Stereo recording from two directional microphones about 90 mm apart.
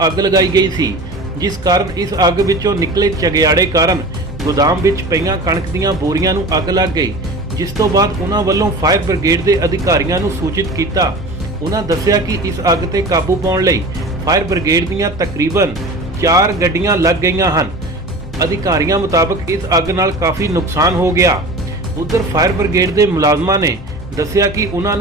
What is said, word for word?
ਅੱਗ ਲਗਾਈ ਗਈ ਸੀ, ਜਿਸ ਕਾਰਨ ਇਸ ਅੱਗ ਵਿੱਚੋਂ ਨਿਕਲੇ ਚਗਿਆੜੇ ਕਾਰਨ ਗੋਦਾਮ ਵਿੱਚ ਪਈਆਂ ਕਣਕ ਦੀਆਂ ਬੋਰੀਆਂ ਨੂੰ ਅੱਗ ਲੱਗ ਗਈ, ਜਿਸ ਤੋਂ ਬਾਅਦ ਉਹਨਾਂ ਵੱਲੋਂ ਫਾਇਰ ਬ੍ਰਿਗੇਡ ਦੇ ਅਧਿਕਾਰੀਆਂ ਨੂੰ ਸੂਚਿਤ ਕੀਤਾ। ਉਹਨਾਂ ਦੱਸਿਆ ਕਿ ਇਸ ਅੱਗ ਤੇ ਕਾਬੂ ਪਾਉਣ ਲਈ ਫਾਇਰ ਬ੍ਰਿਗੇਡ ਦੀਆਂ ਤਕਰੀਬਨ ਚਾਰ ਗੱਡੀਆਂ ਲੱਗ ਗਈਆਂ ਹਨ। ਅਧਿਕਾਰੀਆਂ ਮੁਤਾਬਕ ਇਸ ਅੱਗ ਨਾਲ ਕਾਫੀ ਨੁਕਸਾਨ ਹੋ ਗਿਆ। ਉਧਰ ਫਾਇਰ ਬ੍ਰਿਗੇਡ ਦੇ ਮੁਲਾਜ਼ਮਾਂ ਨੇ ਦੱਸਿਆ ਕਿ ਉਹਨਾਂ ਨੂੰ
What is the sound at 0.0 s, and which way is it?
Speech, 45° right (ahead or behind).